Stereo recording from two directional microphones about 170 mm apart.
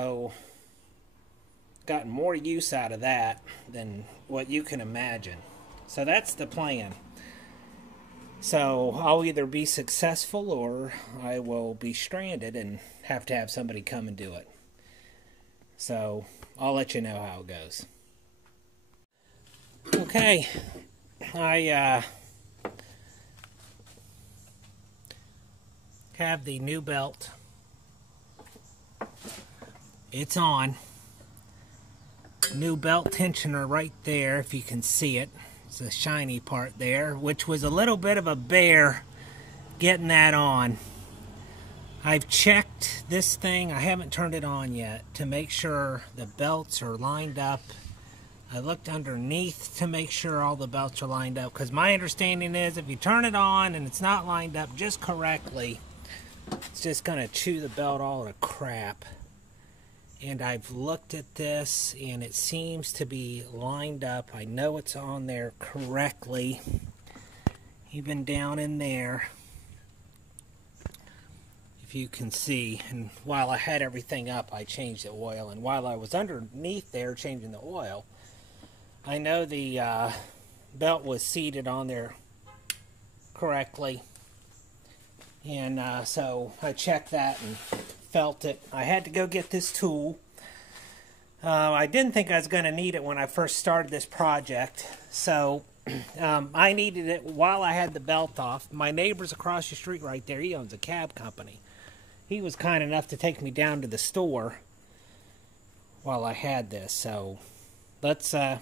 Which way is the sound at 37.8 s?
15° right (ahead or behind).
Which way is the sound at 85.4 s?
30° right (ahead or behind).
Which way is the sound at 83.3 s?
30° right (ahead or behind).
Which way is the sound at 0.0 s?
20° right (ahead or behind).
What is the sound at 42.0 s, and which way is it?
Speech, 20° right (ahead or behind).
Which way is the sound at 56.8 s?
20° right (ahead or behind).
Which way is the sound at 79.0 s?
20° right (ahead or behind).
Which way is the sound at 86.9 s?
40° right (ahead or behind).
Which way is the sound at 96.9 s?
30° right (ahead or behind).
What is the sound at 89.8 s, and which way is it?
Speech, 30° right (ahead or behind).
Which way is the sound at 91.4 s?
25° right (ahead or behind).